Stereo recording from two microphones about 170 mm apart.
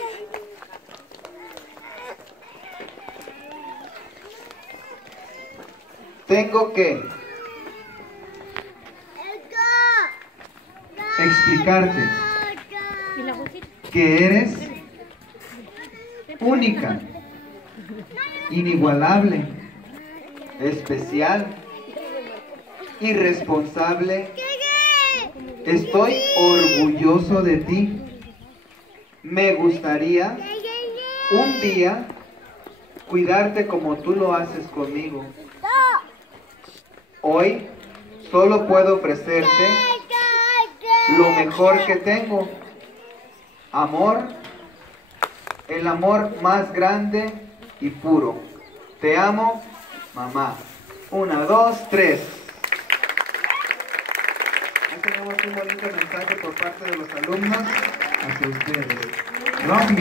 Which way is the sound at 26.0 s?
55° left (ahead or behind).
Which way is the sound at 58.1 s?
45° right (ahead or behind).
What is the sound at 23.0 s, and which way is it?
Speech, 25° left (ahead or behind).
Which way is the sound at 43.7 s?
Centre (ahead or behind).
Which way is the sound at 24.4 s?
50° left (ahead or behind).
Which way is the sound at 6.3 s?
Centre (ahead or behind).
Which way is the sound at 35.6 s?
30° right (ahead or behind).